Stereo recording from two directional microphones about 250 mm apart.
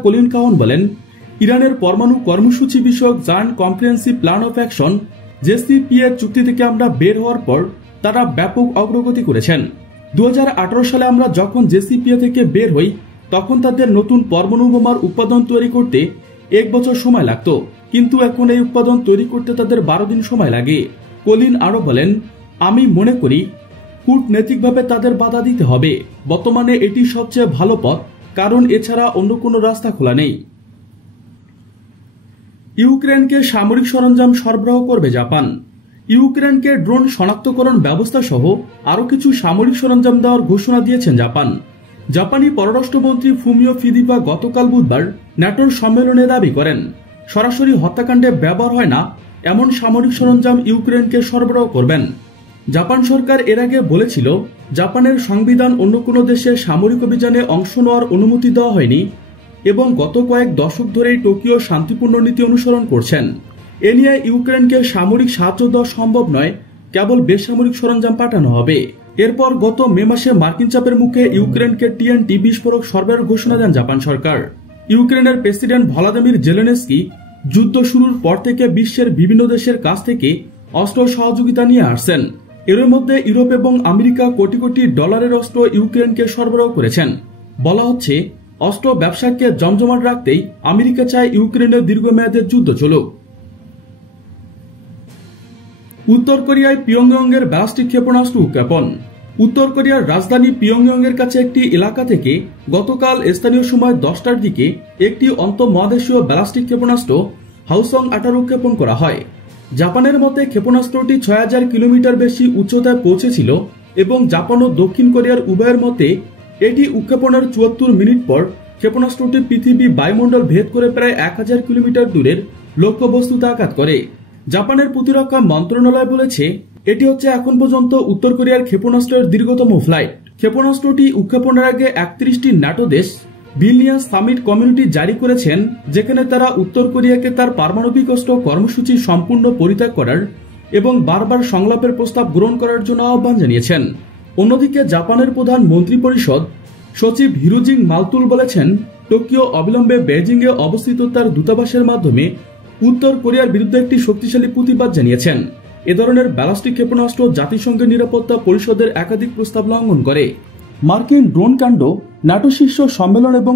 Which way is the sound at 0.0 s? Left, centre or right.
Left.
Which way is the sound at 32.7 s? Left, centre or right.
Left.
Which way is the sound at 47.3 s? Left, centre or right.
Left.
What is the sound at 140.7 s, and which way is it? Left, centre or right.
A man's voice, left.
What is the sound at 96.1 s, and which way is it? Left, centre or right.
Speech, left.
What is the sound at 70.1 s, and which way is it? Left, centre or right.
Speech, left.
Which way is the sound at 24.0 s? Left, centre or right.
Left.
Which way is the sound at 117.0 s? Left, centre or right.
Left.